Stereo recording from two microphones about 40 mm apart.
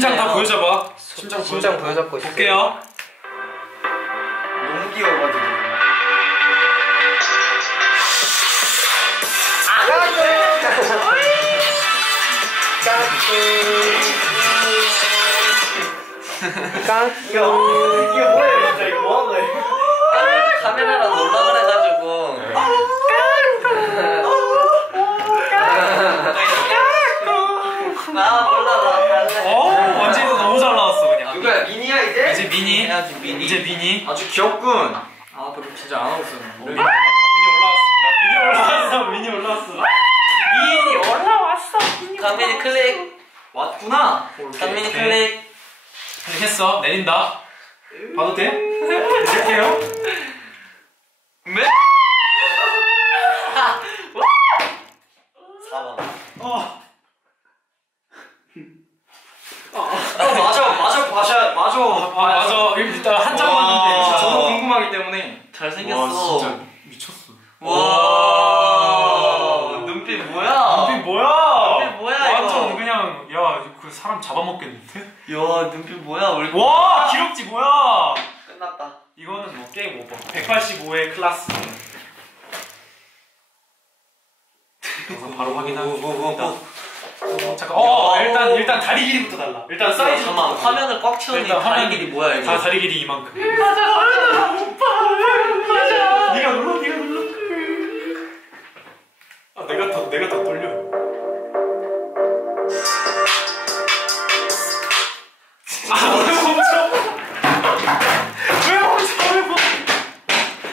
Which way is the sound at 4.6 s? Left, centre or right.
Centre.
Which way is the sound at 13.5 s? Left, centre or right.
Centre.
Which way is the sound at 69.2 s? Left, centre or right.
Centre.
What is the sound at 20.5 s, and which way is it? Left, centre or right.
Speech, centre.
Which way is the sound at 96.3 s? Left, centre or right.
Centre.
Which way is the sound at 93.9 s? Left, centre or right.
Centre.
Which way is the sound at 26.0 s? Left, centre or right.
Centre.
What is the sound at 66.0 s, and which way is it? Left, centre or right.
Speech, centre.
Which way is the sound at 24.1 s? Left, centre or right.
Centre.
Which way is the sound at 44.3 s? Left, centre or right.
Centre.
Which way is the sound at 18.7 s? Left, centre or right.
Centre.